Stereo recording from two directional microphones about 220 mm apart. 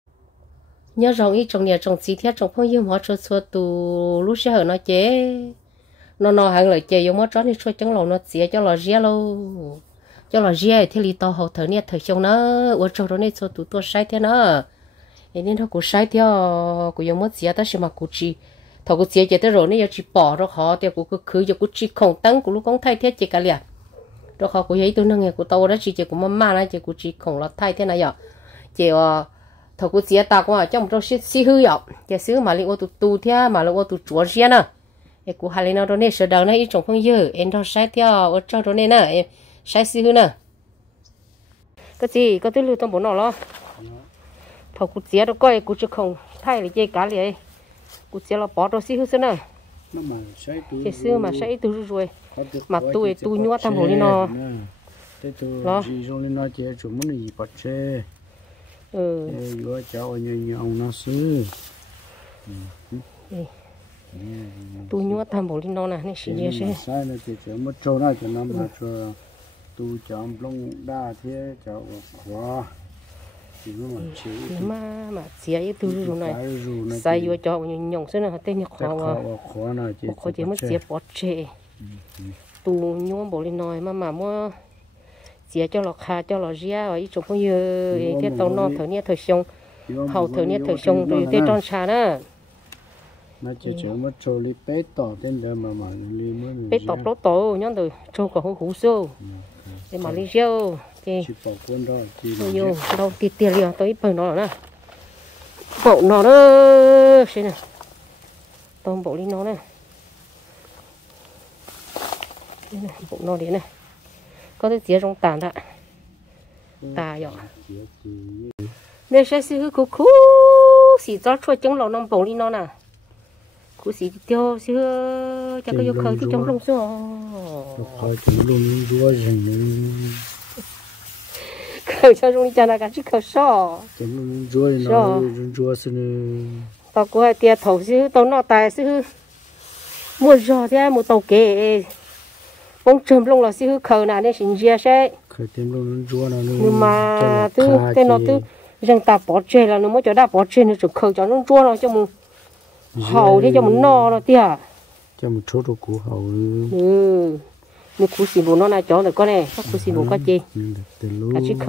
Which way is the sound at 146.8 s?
Centre (ahead or behind).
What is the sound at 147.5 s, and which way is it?
Speech, 20° left (ahead or behind).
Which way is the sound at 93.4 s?
25° left (ahead or behind).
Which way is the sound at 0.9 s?
30° left (ahead or behind).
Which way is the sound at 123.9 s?
5° left (ahead or behind).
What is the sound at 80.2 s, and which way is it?
Speech, centre (ahead or behind).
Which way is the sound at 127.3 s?
Centre (ahead or behind).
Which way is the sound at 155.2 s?
15° left (ahead or behind).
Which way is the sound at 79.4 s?
15° left (ahead or behind).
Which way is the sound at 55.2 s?
35° left (ahead or behind).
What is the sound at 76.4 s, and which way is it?
Speech, 15° left (ahead or behind).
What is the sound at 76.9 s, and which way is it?
Speech, centre (ahead or behind).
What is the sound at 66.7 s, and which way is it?
Speech, 15° left (ahead or behind).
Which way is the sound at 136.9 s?
Centre (ahead or behind).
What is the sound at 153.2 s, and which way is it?
Speech, 5° right (ahead or behind).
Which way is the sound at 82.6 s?
5° right (ahead or behind).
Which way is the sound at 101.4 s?
55° left (ahead or behind).